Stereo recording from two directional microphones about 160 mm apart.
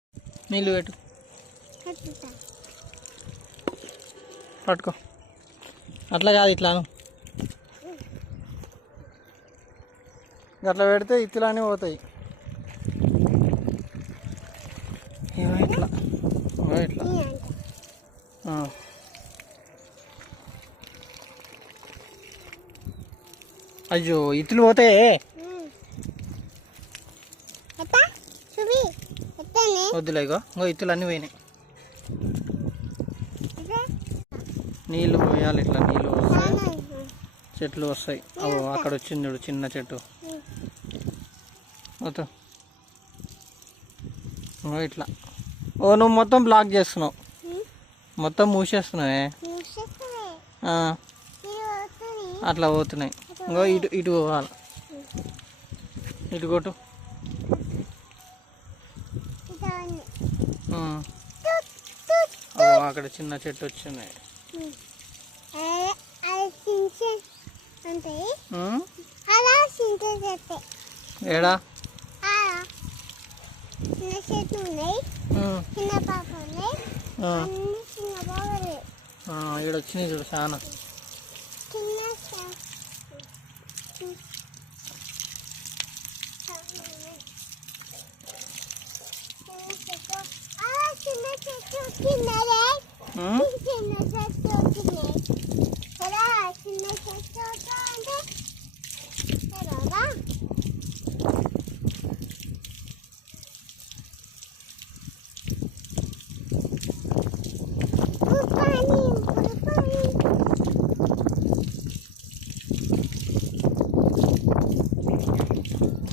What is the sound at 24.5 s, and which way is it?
Speech, 15° left (ahead or behind).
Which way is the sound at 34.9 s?
10° left (ahead or behind).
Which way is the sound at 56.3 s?
10° left (ahead or behind).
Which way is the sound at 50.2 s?
5° left (ahead or behind).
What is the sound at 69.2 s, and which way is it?
Water, 30° left (ahead or behind).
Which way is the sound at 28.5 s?
65° right (ahead or behind).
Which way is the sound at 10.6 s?
20° left (ahead or behind).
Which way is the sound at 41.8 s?
5° left (ahead or behind).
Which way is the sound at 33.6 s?
55° right (ahead or behind).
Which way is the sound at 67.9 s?
55° left (ahead or behind).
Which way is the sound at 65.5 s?
40° left (ahead or behind).